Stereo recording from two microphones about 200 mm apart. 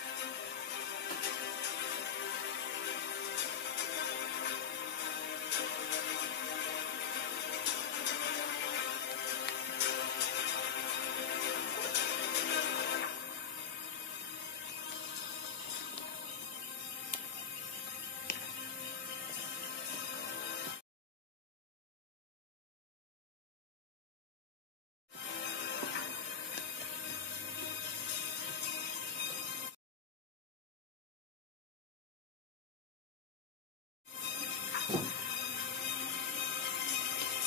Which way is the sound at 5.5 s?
60° left (ahead or behind).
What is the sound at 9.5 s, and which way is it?
Music, 60° left (ahead or behind).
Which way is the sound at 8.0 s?
60° left (ahead or behind).